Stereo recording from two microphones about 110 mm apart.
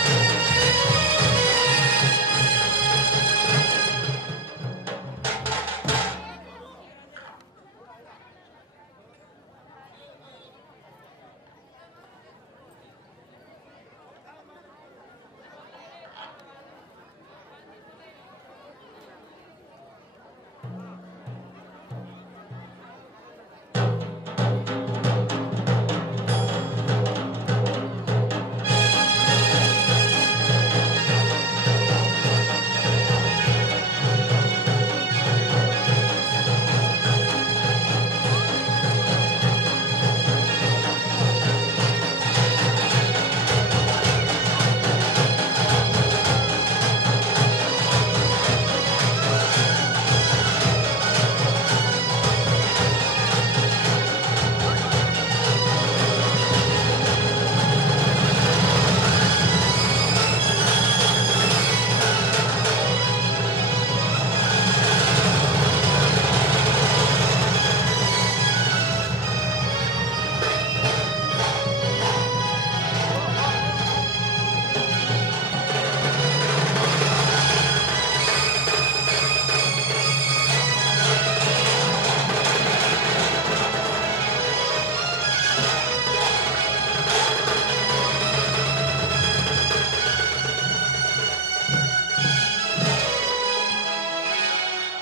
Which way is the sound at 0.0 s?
15° right (ahead or behind).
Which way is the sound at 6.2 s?
Centre (ahead or behind).